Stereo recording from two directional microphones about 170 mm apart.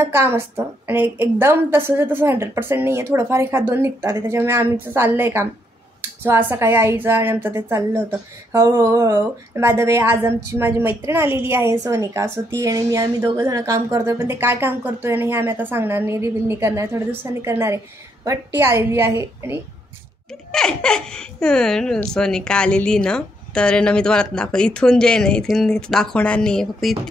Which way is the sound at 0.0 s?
15° right (ahead or behind).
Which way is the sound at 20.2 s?
5° left (ahead or behind).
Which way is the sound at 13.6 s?
15° right (ahead or behind).